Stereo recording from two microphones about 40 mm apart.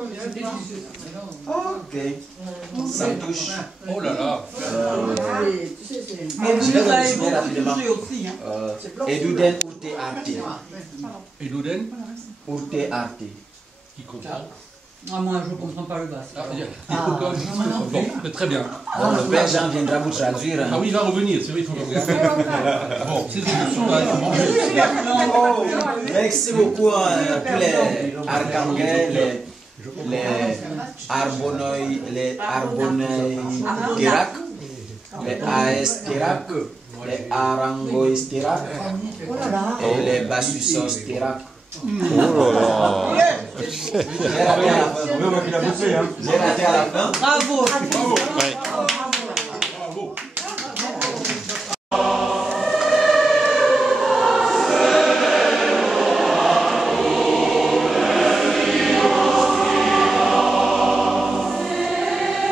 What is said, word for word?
Ok. Ça me touche. Oh là là. Euh, je vais résumer rapidement. Euh, Eduden Urte Arte. Eduden Urte Arte. Qui comprend? Ah, moi, je ne comprends pas le basque. Ah, ah, bon, très bien. Bon, le père Jean viendra vous traduire. Ah oui, il va revenir, c'est vrai, il faut le regarder. Bon, c'est solutions là, il faut manger. Merci beaucoup à tous les archangelins, les, les arbonoi, les arbonoi Kerak, les A S Kerak, les arangois Kerak et les bassusos Kerak. Oh là là! J'ai raté à la fin. J'ai raté à la fin. Bravo! Bravo!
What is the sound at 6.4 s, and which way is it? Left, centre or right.
A man's voice, centre.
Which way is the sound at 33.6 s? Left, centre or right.
Right.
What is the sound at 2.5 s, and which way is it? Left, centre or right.
A man's voice, centre.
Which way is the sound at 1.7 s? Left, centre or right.
Centre.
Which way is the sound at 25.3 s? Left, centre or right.
Centre.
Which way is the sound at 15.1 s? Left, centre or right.
Right.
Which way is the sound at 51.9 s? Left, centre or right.
Centre.